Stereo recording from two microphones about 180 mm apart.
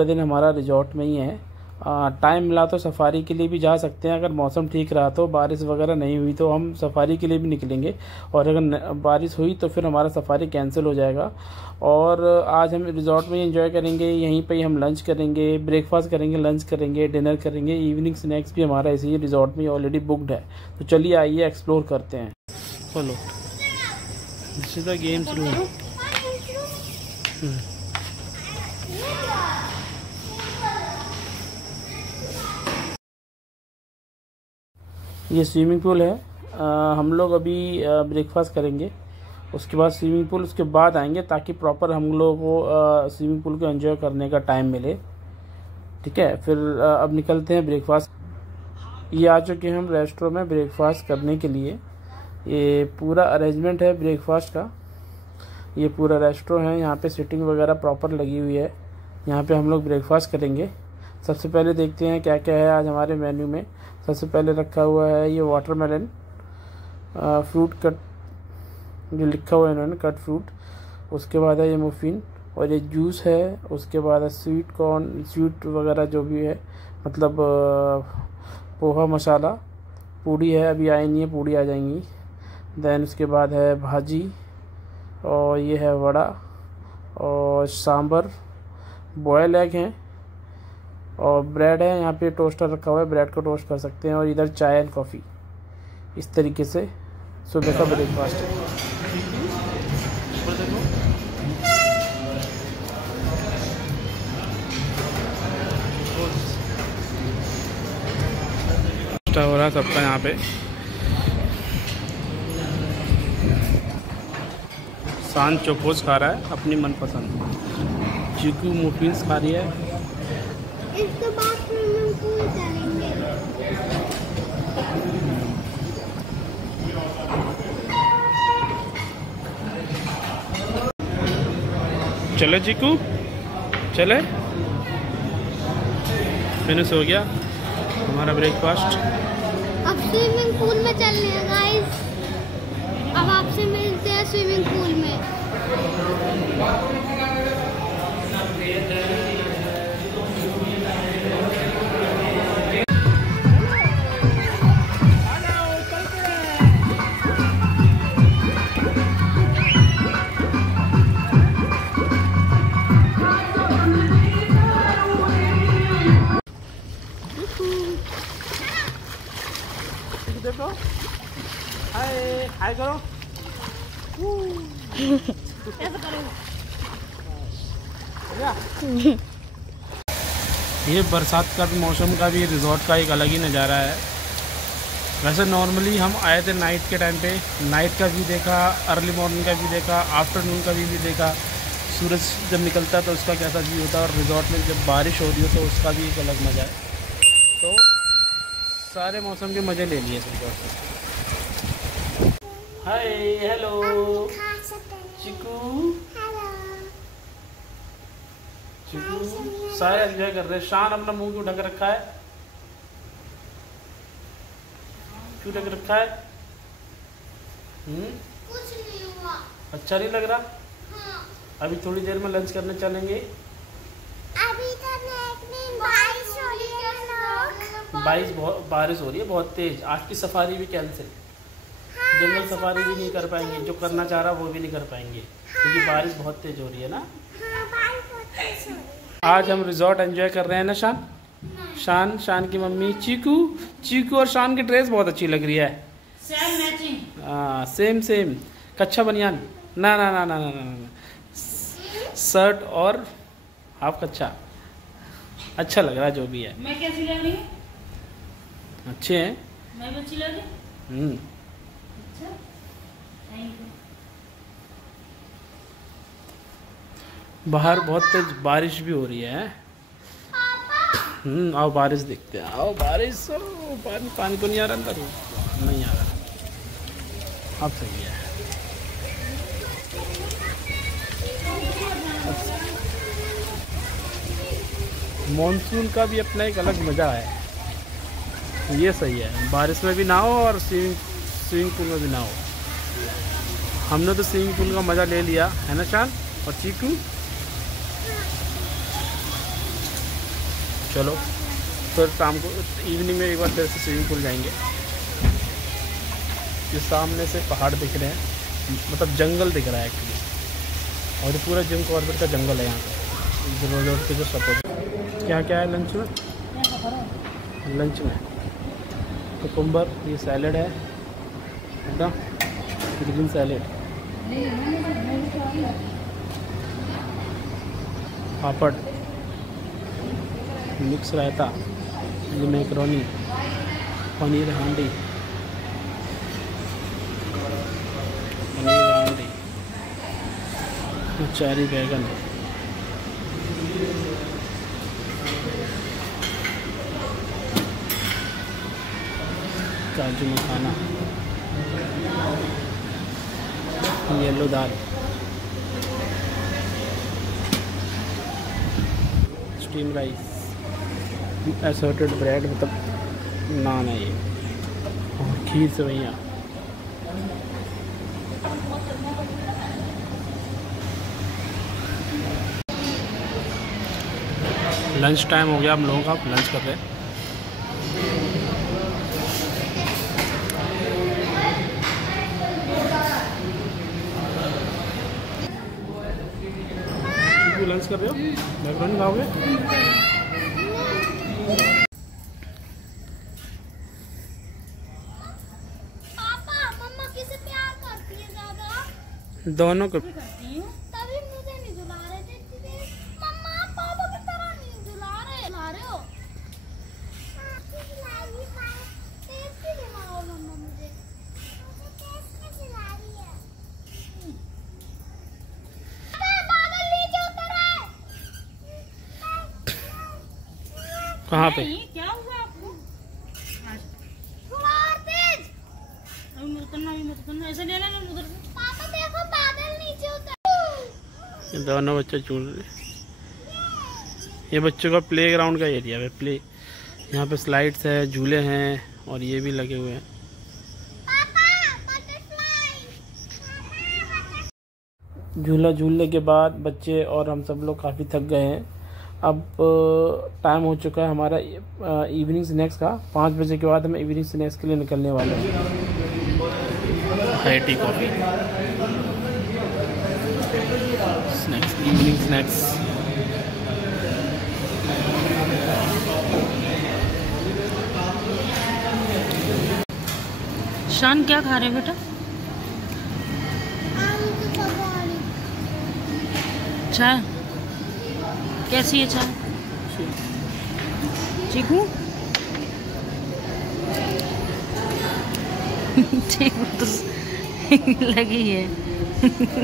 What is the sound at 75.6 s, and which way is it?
A man's voice, 15° left (ahead or behind).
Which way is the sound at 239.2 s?
5° left (ahead or behind).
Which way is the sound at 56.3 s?
Centre (ahead or behind).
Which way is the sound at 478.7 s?
5° left (ahead or behind).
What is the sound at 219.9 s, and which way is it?
Speech, 15° right (ahead or behind).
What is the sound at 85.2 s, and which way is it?
A man's voice, 5° left (ahead or behind).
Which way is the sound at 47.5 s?
10° right (ahead or behind).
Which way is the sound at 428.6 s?
5° right (ahead or behind).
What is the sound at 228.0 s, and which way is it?
Speech, 15° right (ahead or behind).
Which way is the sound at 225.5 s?
5° left (ahead or behind).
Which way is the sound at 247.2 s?
Centre (ahead or behind).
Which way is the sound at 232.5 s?
15° right (ahead or behind).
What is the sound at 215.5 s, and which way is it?
Speech, 10° right (ahead or behind).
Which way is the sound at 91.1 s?
5° left (ahead or behind).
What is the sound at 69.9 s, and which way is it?
Speech, 5° left (ahead or behind).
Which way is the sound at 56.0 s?
10° left (ahead or behind).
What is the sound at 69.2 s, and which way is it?
Speech, 15° left (ahead or behind).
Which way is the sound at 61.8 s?
5° right (ahead or behind).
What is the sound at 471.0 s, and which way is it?
Speech, 5° left (ahead or behind).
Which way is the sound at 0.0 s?
Centre (ahead or behind).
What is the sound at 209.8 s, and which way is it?
Speech, 15° right (ahead or behind).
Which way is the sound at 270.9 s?
5° left (ahead or behind).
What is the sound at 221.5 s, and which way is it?
Speech, 15° right (ahead or behind).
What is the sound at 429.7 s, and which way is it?
Child singing, 5° right (ahead or behind).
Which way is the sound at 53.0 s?
Centre (ahead or behind).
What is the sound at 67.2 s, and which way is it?
Speech, 10° left (ahead or behind).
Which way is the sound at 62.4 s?
10° left (ahead or behind).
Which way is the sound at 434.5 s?
5° left (ahead or behind).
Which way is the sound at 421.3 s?
Centre (ahead or behind).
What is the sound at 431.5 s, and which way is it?
Speech, centre (ahead or behind).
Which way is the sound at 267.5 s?
Centre (ahead or behind).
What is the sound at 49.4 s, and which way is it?
Speech, 5° right (ahead or behind).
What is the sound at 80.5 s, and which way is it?
A man's voice, 10° left (ahead or behind).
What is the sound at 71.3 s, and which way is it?
A man's voice, 10° left (ahead or behind).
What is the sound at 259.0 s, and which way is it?
A child's voice, centre (ahead or behind).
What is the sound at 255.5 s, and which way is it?
A man's voice, centre (ahead or behind).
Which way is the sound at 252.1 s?
Centre (ahead or behind).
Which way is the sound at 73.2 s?
10° left (ahead or behind).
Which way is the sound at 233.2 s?
10° right (ahead or behind).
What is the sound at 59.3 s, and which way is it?
Speech, centre (ahead or behind).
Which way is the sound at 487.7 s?
Centre (ahead or behind).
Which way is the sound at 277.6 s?
10° left (ahead or behind).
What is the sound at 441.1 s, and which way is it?
Children playing, 65° left (ahead or behind).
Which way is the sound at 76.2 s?
5° left (ahead or behind).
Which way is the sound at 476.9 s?
Centre (ahead or behind).